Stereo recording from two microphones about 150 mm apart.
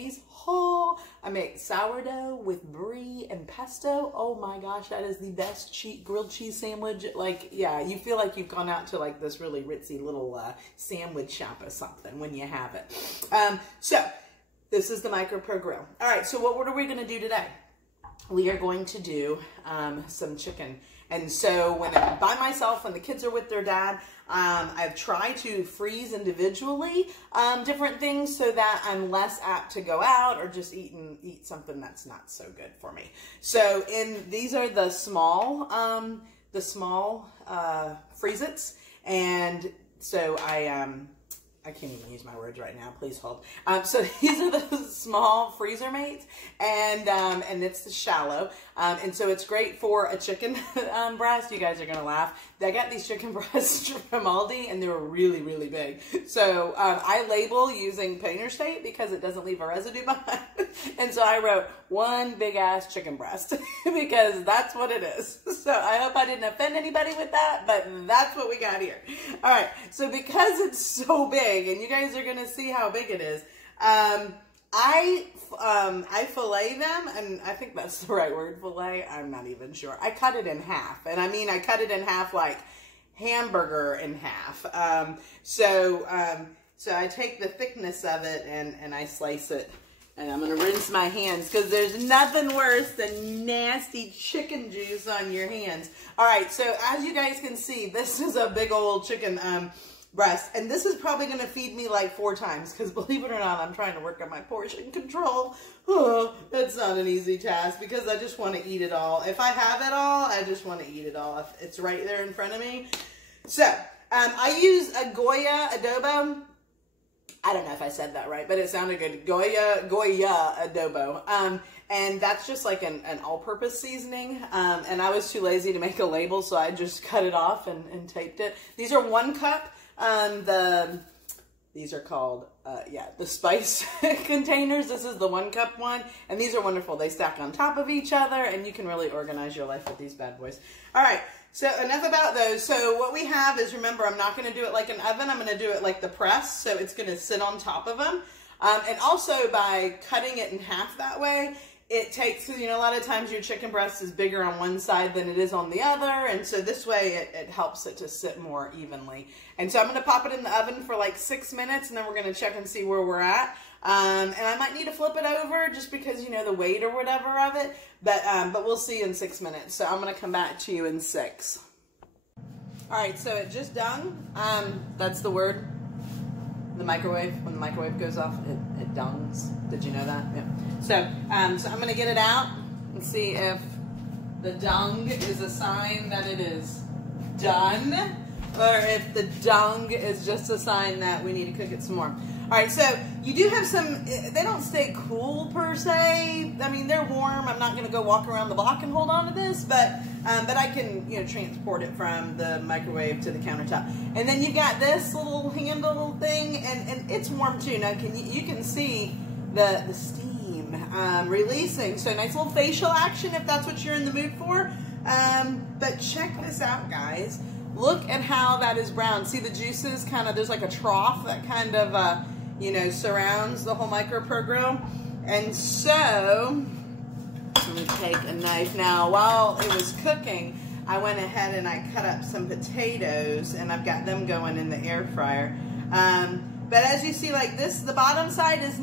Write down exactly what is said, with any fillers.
Oh, I make sourdough with brie and pesto. Oh my gosh, that is the best cheese, grilled cheese sandwich. Like, yeah, you feel like you've gone out to like this really ritzy little uh, sandwich shop or something when you have it. Um, so this is the Micro Pro Grill. All right, so what, what are we going to do today? We are going to do um, some chicken. And so when I'm by myself, when the kids are with their dad, um, I've tried to freeze individually um, different things so that I'm less apt to go out or just eat and eat something that's not so good for me. So in these are the small, um, the small uh, freeze-its, and so I um, I can't even use my words right now. Please hold. Um, so these are the small freezer mates, and um, and it's the shallow, um, and so it's great for a chicken um, breast. You guys are gonna laugh. I got these chicken breasts from Aldi, and they were really, really big. So um, I label using painter's tape because it doesn't leave a residue behind, and so I wrote one big ass chicken breast because that's what it is. So I hope I didn't offend anybody with that, but that's what we got here. All right. So because it's so big, and you guys are gonna see how big it is. Um, I um, I fillet them, and I think that's the right word, fillet. I'm not even sure. I cut it in half, and I mean I cut it in half like hamburger in half. Um, so um, so I take the thickness of it and and I slice it, and I'm gonna rinse my hands because there's nothing worse than nasty chicken juice on your hands. All right, so as you guys can see, this is a big old chicken um, breast, and this is probably going to feed me like four times because believe it or not, I'm trying to work on my portion control. Oh, it's not an easy task because I just want to eat it all. If I have it all, I just want to eat it all. If it's right there in front of me. So um, I use a Goya adobo. I don't know if I said that right, but it sounded good. Goya Goya adobo. Um, and that's just like an, an all-purpose seasoning. Um, and I was too lazy to make a label, so I just cut it off and, and taped it. These are one cup. Um, the, these are called, uh, yeah, the spice containers. This is the one cup one, and these are wonderful. They stack on top of each other, and you can really organize your life with these bad boys. All right, so enough about those. So what we have is, remember, I'm not going to do it like an oven. I'm going to do it like the press, so it's going to sit on top of them. Um, and also by cutting it in half that way, it takes, you know, a lot of times your chicken breast is bigger on one side than it is on the other. And so this way it, it helps it to sit more evenly. And so I'm going to pop it in the oven for like six minutes and then we're going to check and see where we're at. Um, and I might need to flip it over just because, you know, the weight or whatever of it. But, um, but we'll see in six minutes. So I'm going to come back to you in six. All right. So it just done. Um, that's the word. The microwave, when the microwave goes off, it, it dungs. Did you know that? Yeah. So, um, so I'm going to get it out and see if the dung is a sign that it is done, or if the dung is just a sign that we need to cook it some more. All right, so you do have some, they don't stay cool per se. I mean, they're warm. I'm not going to go walk around the block and hold on to this, but um, but I can, you know, transport it from the microwave to the countertop. And then you've got this little handle thing, and, and it's warm too. Now, can you, you can see the, the steam um, releasing. So nice little facial action if that's what you're in the mood for. Um, but check this out, guys. Look at how that is brown. See the juices kind of, there's like a trough that kind of, uh, you know, surrounds the whole Micro Pro Grill. And so, I'm going to take a knife. Now, while it was cooking, I went ahead and I cut up some potatoes, and I've got them going in the air fryer. Um, but as you see, like this, the bottom side is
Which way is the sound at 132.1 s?
15° left (ahead or behind).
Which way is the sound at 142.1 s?
25° left (ahead or behind).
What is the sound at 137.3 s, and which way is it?
Speech, 20° left (ahead or behind).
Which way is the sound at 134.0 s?
25° left (ahead or behind).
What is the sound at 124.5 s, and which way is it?
Speech, 20° left (ahead or behind).